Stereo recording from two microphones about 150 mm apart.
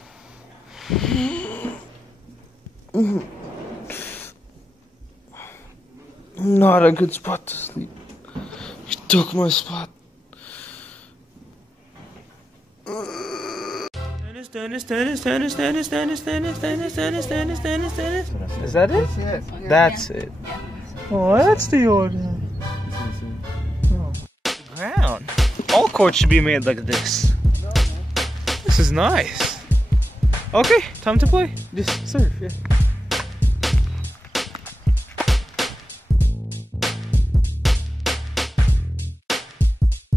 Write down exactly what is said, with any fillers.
Not a good spot to sleep. You took my spot. Tennis, tennis, tennis, tennis, tennis, tennis, tennis, tennis, tennis, tennis, tennis, tennis. Is that it? Yes. That's it. Oh, that's the order. Ground. All courts should be made like this. This is nice. Okay, time to play. Just surf, yeah.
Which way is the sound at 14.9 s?
Centre (ahead or behind).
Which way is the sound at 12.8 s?
5° left (ahead or behind).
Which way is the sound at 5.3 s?
15° left (ahead or behind).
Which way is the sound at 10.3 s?
10° left (ahead or behind).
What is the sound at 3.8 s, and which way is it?
Snort, 15° left (ahead or behind).